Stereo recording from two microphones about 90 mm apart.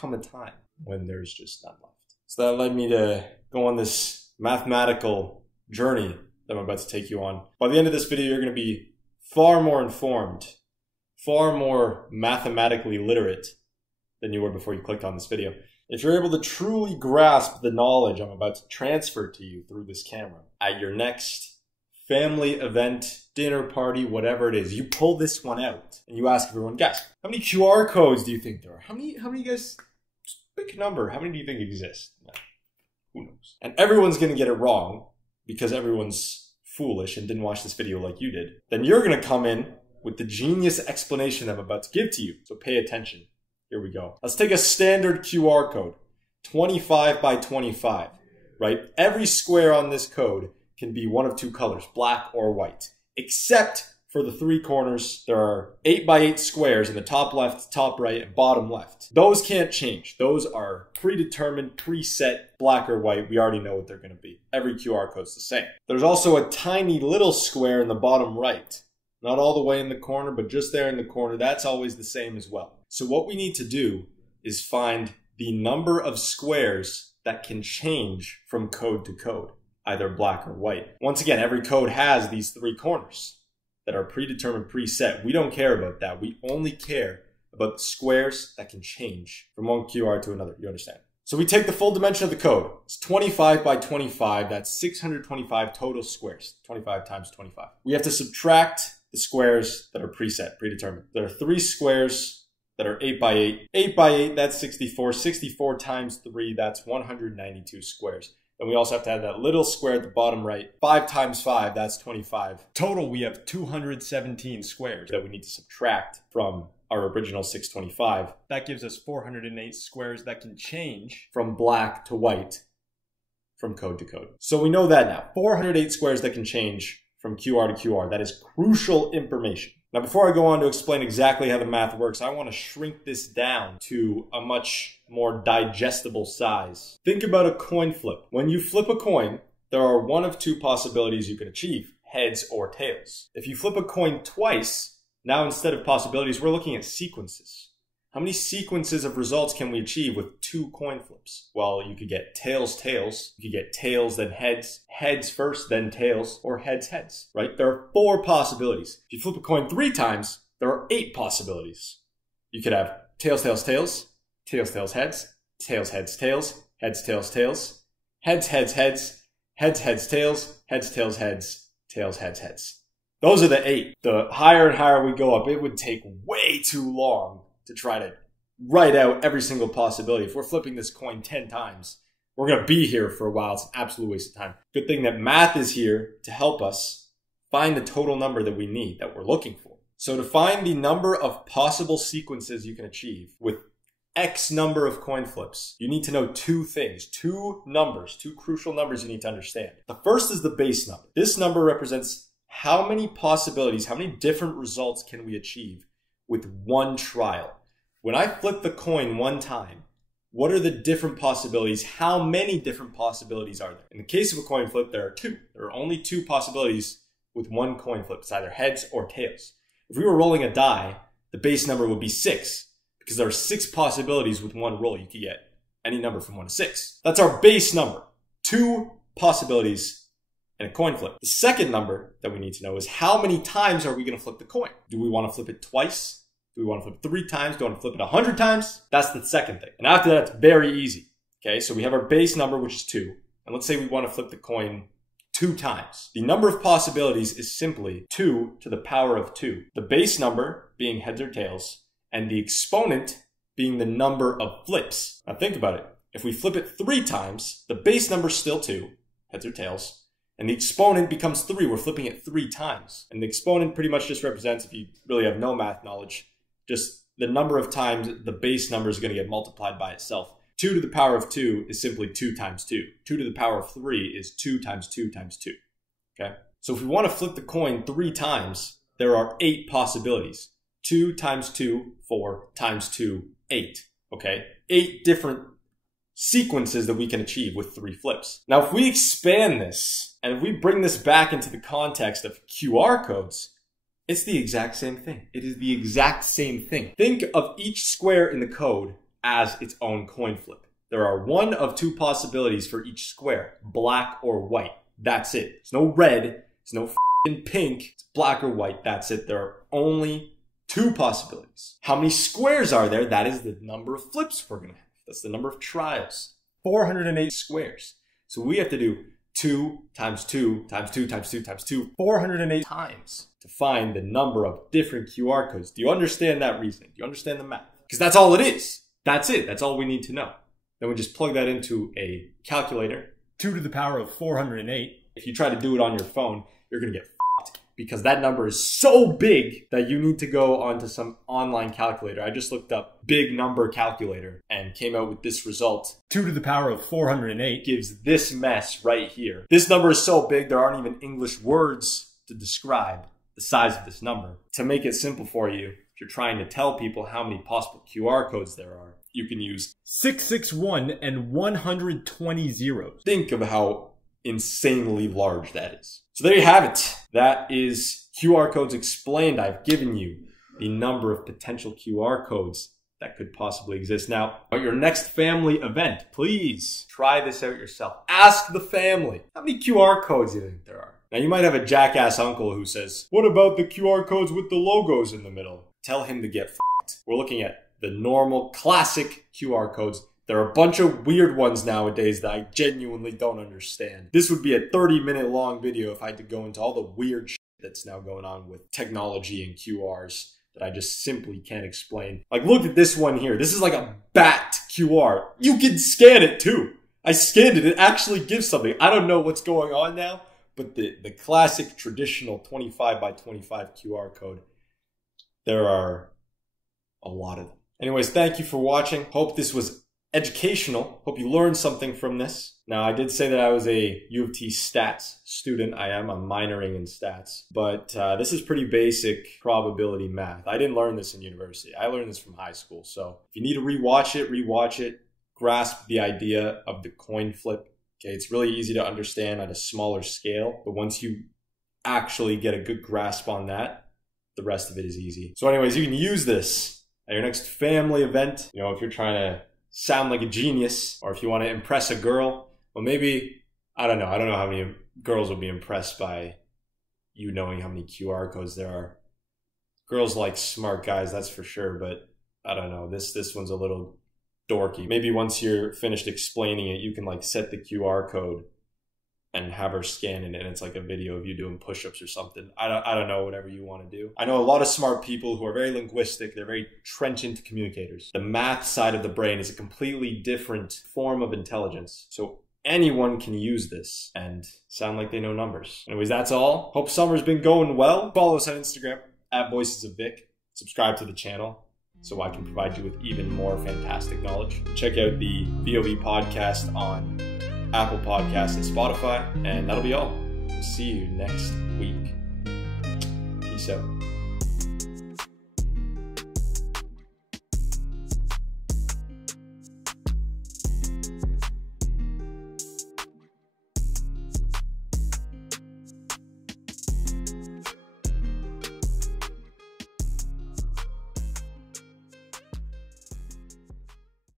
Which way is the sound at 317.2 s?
5° left (ahead or behind).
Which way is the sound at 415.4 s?
5° left (ahead or behind).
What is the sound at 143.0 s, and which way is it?
Speech, 5° left (ahead or behind).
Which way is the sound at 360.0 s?
15° left (ahead or behind).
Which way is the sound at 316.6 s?
15° left (ahead or behind).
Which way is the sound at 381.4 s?
Centre (ahead or behind).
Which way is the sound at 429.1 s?
Centre (ahead or behind).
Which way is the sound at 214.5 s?
5° left (ahead or behind).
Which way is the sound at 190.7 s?
5° left (ahead or behind).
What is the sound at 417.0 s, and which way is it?
Speech, 5° left (ahead or behind).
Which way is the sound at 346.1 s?
15° left (ahead or behind).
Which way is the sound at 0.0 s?
5° left (ahead or behind).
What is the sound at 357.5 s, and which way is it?
Speech, 5° left (ahead or behind).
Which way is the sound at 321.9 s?
15° left (ahead or behind).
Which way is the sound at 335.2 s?
5° left (ahead or behind).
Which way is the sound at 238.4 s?
5° left (ahead or behind).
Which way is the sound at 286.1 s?
5° left (ahead or behind).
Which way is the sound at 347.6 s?
5° left (ahead or behind).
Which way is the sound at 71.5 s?
5° left (ahead or behind).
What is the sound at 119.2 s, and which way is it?
Speech, 5° left (ahead or behind).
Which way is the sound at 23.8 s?
Centre (ahead or behind).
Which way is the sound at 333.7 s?
15° left (ahead or behind).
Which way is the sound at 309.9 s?
5° left (ahead or behind).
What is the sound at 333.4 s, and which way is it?
Speech, 15° left (ahead or behind).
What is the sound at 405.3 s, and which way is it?
Speech, 5° left (ahead or behind).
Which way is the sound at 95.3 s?
Centre (ahead or behind).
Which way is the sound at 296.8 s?
5° left (ahead or behind).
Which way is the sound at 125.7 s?
5° left (ahead or behind).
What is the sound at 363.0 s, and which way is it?
Speech, centre (ahead or behind).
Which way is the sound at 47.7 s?
Centre (ahead or behind).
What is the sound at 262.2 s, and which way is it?
Speech, 5° left (ahead or behind).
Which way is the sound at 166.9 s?
5° left (ahead or behind).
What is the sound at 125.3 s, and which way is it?
Speech, 15° left (ahead or behind).